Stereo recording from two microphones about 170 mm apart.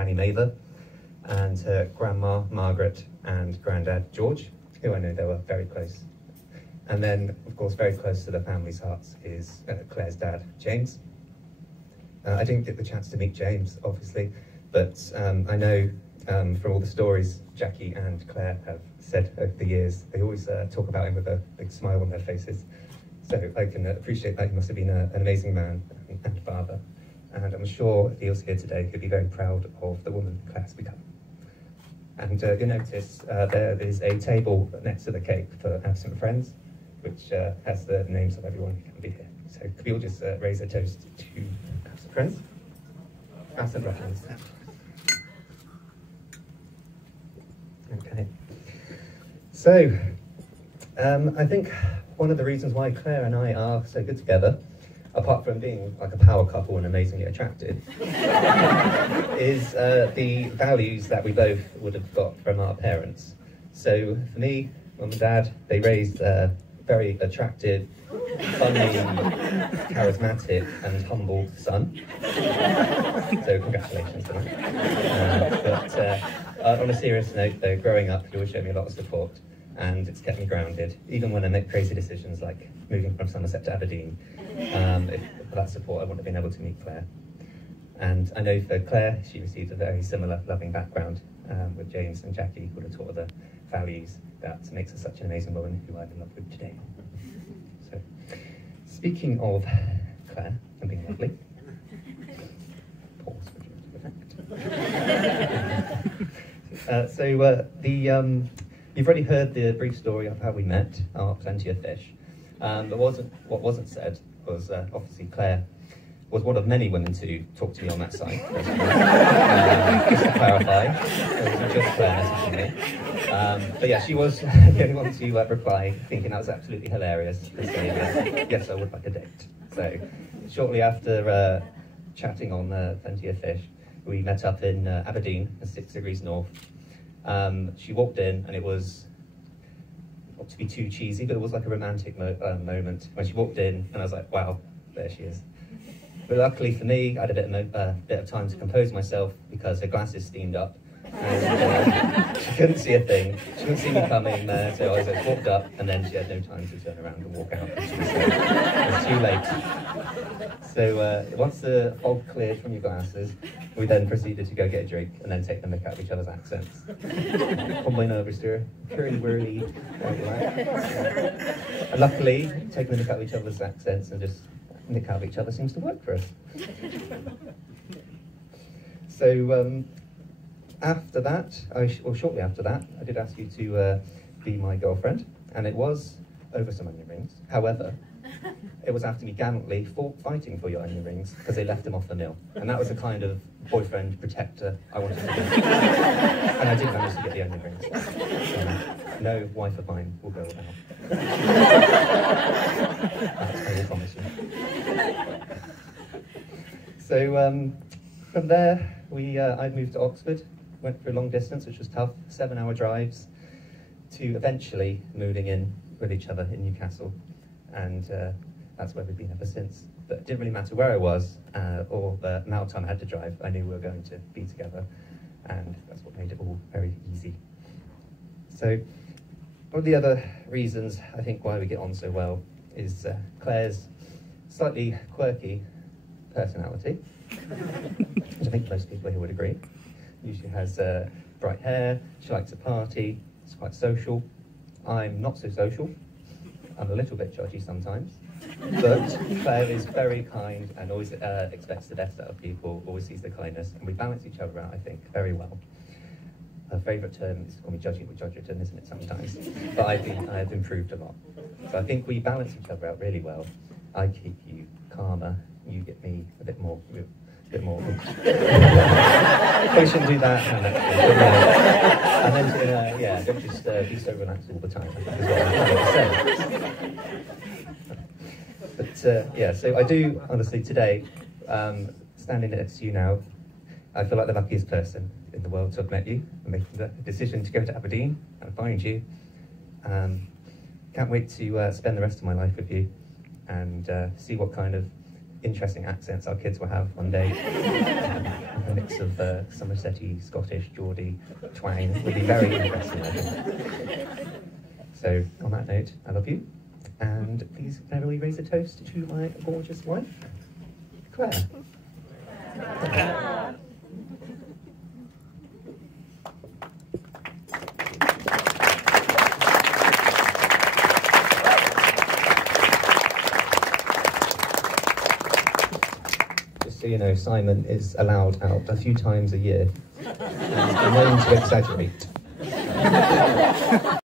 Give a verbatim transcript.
Granny Mather, and her Grandma Margaret and Grandad George, who I know they were very close. And then, of course, very close to the family's hearts is uh, Claire's dad, James. Uh, I didn't get the chance to meet James, obviously, but um, I know um, from all the stories Jackie and Claire have said over the years, they always uh, talk about him with a big smile on their faces. So I can appreciate that. He must have been a, an amazing man and father. And I'm sure if he was here today, he'd be very proud of the woman Claire has become. And uh, you'll notice uh, there is a table next to the cake for absent friends, which uh, has the names of everyone who can be here. So could we all just uh, raise a toast to absent friends? Absent friends. Okay. So, um, I think one of the reasons why Claire and I are so good together, apart from being like a power couple and amazingly attractive, is uh, the values that we both would have got from our parents. So for me, Mum and Dad, they raised uh, very attractive, funny, charismatic and humble son. So congratulations to that. Uh, but uh, uh, on a serious note though, growing up, he always showed me a lot of support, and it's kept me grounded, even when I make crazy decisions like moving from Somerset to Aberdeen. Um, if, for that support, I wouldn't have been able to meet Claire. And I know for Claire, she received a very similar loving background um, with James and Jackie, who would have taught her the values that makes her such an amazing woman who I'm in love with today. So, speaking of Claire and being lovely, pause for effect. uh, so uh, the um, you've already heard the brief story of how we met, our Plenty of Fish. Um, but wasn't, what wasn't said was uh, obviously Claire was one of many women to talk to me on that side. um, just to clarify, it wasn't just Claire messaging me. Um, but yeah, she was the only one to uh, reply, thinking that was absolutely hilarious, to say, yes, yes, I would like a date. So shortly after uh, chatting on uh, Plenty of Fish, we met up in uh, Aberdeen, six degrees north. Um, she walked in and it was, not to be too cheesy, but it was like a romantic mo uh, moment when she walked in and I was like, wow, there she is. But luckily for me, I had a bit of, uh, bit of time to compose myself because her glasses steamed up and uh, she couldn't see a thing. She couldn't see me coming, uh, so I just walked up and then she had no time to turn around and walk out. It was too late. So uh, once the fog cleared from your glasses, we then proceeded to go get a drink and then take the mick out of each other's accents. Combine over to curly whirly. And luckily, taking the mick out of each other's accents and just nick out of each other seems to work for us. So um, after that, or shortly after that, I did ask you to uh, be my girlfriend, and it was over some onion rings. However, it was after me gallantly fought, fighting for your onion rings because they left them off the mill. And that was the kind of boyfriend protector I wanted to be. And I did manage to get the onion rings. Um, no wife of mine will go without. That's I will promise you. So um, from there, we uh, I moved to Oxford, went for a long distance, which was tough, seven hour drives, to eventually moving in with each other in Newcastle. And uh, that's where we've been ever since. But it didn't really matter where I was uh, or the amount of time I had to drive. I knew we were going to be together, and that's what made it all very easy. So one of the other reasons I think why we get on so well is uh, Claire's slightly quirky personality, which I think most people here would agree. Usually has uh, bright hair, she likes to party, she's quite social. I'm not so social. I'm a little bit judgy sometimes, but Claire is very kind and always uh, expects the best out of people, always sees the kindness, and we balance each other out, I think, very well. Her favourite term is to call me judgy with Judgerton, isn't it, sometimes? But I've been, I've improved a lot. So I think we balance each other out really well. I keep you calmer, you get me a bit more, a bit more. We shouldn't do that. And, uh, and then, uh, yeah, don't just uh, be so relaxed all the time. That's what I'm trying to say. But uh, yeah, so I do, honestly, today, um, standing next to you now, I feel like the luckiest person in the world to have met you and making the decision to go to Aberdeen and find you. Um, can't wait to uh, spend the rest of my life with you and uh, see what kind of interesting accents our kids will have one day. A mix of uh, Somersetty, Scottish, Geordie, twang would be very interesting, I think. So on that note, I love you, and please can everybody raise a toast to my gorgeous wife, Claire. Claire. So you know, Simon is allowed out a few times a year and he's known to exaggerate.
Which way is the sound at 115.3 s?
10° left (ahead or behind).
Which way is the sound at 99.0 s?
15° left (ahead or behind).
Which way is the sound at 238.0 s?
30° left (ahead or behind).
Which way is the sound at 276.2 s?
20° left (ahead or behind).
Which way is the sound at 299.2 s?
15° left (ahead or behind).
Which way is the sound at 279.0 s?
10° left (ahead or behind).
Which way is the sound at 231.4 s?
15° left (ahead or behind).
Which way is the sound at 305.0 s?
20° left (ahead or behind).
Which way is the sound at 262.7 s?
15° left (ahead or behind).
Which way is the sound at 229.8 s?
20° left (ahead or behind).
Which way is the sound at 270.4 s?
25° left (ahead or behind).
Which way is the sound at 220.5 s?
20° left (ahead or behind).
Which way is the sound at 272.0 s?
25° left (ahead or behind).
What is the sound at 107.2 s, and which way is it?
Speech, 10° left (ahead or behind).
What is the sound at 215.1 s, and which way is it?
A man's voice, 20° left (ahead or behind).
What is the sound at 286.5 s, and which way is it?
Speech, 10° left (ahead or behind).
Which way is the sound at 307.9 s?
15° left (ahead or behind).